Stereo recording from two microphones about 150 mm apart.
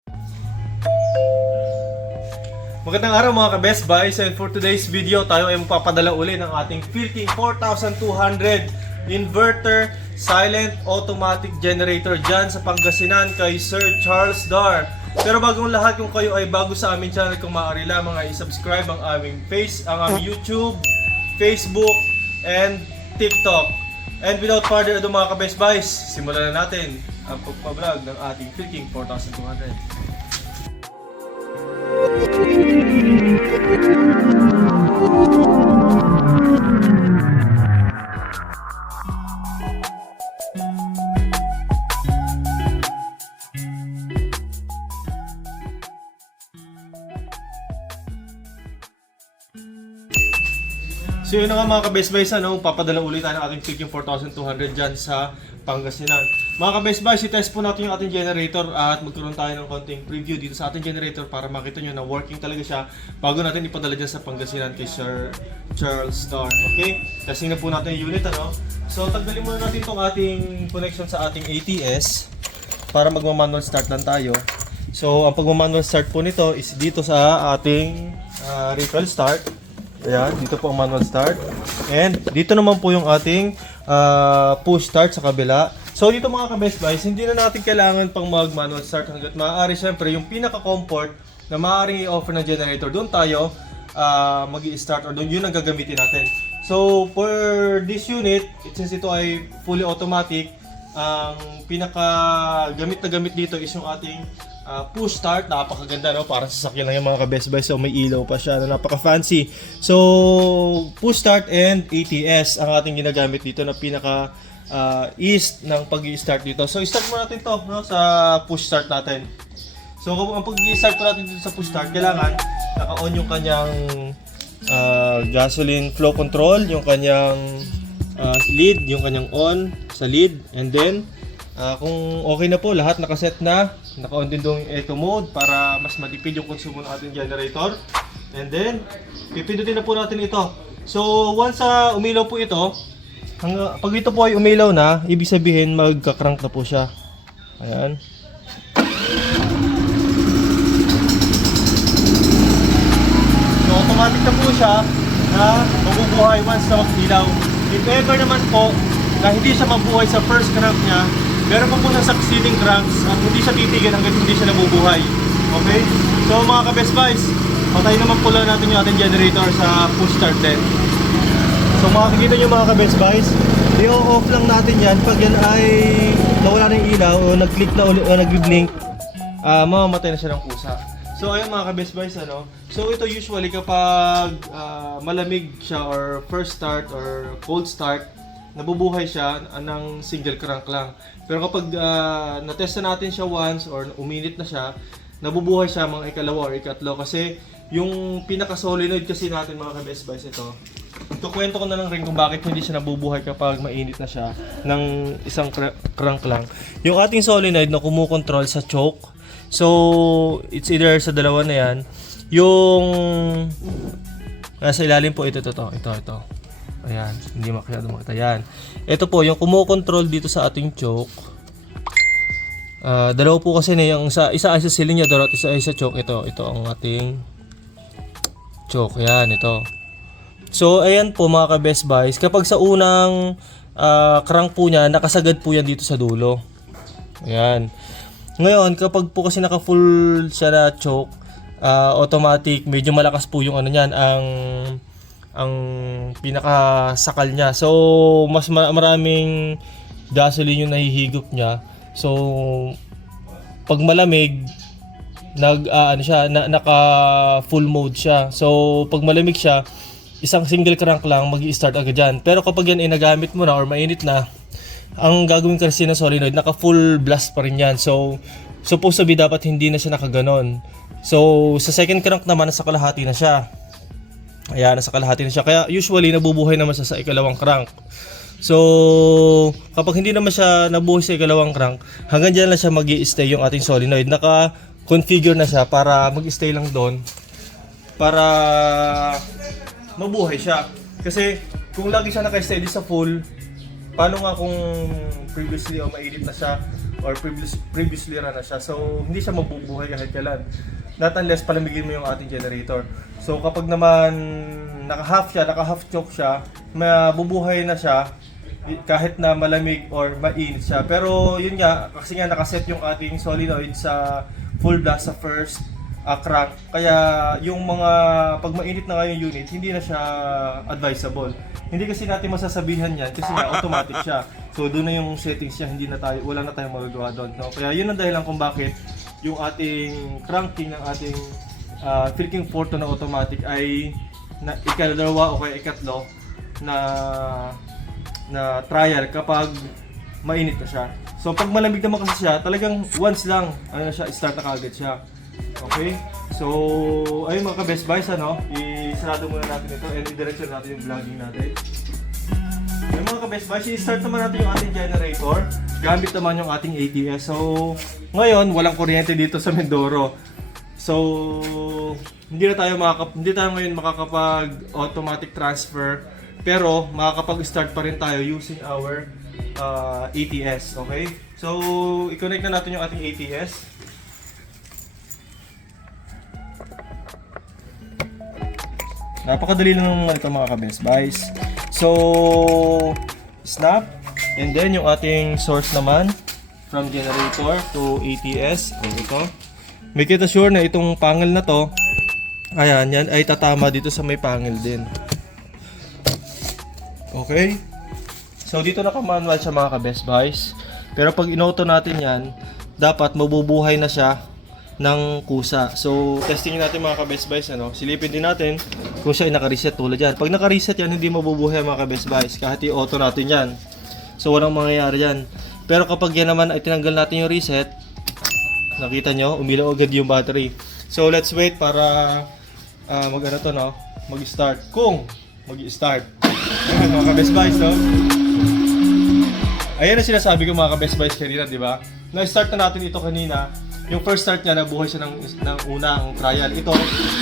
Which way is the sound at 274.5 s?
40° left (ahead or behind).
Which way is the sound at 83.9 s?
25° right (ahead or behind).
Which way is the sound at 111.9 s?
80° left.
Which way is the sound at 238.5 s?
30° left (ahead or behind).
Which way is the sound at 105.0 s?
25° left (ahead or behind).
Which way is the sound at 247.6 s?
45° left (ahead or behind).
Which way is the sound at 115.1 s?
75° left (ahead or behind).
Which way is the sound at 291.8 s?
20° left (ahead or behind).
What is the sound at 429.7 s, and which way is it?
A man's voice, 70° left (ahead or behind).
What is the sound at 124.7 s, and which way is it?
Speech, 45° left (ahead or behind).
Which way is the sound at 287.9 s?
45° left (ahead or behind).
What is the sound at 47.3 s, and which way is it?
Music, centre (ahead or behind).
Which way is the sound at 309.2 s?
20° left (ahead or behind).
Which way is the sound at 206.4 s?
80° left.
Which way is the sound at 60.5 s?
35° left (ahead or behind).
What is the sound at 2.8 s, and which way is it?
A man's voice, 25° left (ahead or behind).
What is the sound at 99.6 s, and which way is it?
Speech, 25° left (ahead or behind).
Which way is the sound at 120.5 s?
Centre (ahead or behind).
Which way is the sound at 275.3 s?
65° left (ahead or behind).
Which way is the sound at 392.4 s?
55° left (ahead or behind).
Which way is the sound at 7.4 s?
15° left (ahead or behind).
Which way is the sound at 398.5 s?
60° left (ahead or behind).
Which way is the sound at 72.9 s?
90° left.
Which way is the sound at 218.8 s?
35° left (ahead or behind).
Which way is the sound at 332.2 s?
15° left (ahead or behind).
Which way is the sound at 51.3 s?
30° left (ahead or behind).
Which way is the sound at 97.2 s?
25° left (ahead or behind).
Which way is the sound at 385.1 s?
30° left (ahead or behind).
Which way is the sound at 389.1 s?
90° left.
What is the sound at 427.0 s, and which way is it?
Music, 80° left.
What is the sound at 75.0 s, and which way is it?
Speech, 80° left.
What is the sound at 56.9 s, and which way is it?
Speech, 35° left (ahead or behind).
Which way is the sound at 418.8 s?
40° left (ahead or behind).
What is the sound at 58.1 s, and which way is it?
Speech, 30° left (ahead or behind).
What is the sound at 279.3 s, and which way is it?
Speech, 65° left (ahead or behind).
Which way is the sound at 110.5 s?
90° left.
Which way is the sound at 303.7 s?
20° left (ahead or behind).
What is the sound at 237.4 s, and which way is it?
Speech, 40° left (ahead or behind).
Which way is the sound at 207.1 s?
55° left (ahead or behind).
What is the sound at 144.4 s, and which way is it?
A man's voice, 30° left (ahead or behind).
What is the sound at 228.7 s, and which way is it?
Speech, 40° left (ahead or behind).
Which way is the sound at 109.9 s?
65° left (ahead or behind).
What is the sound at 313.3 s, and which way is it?
Speech, 45° left (ahead or behind).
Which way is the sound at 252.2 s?
50° left (ahead or behind).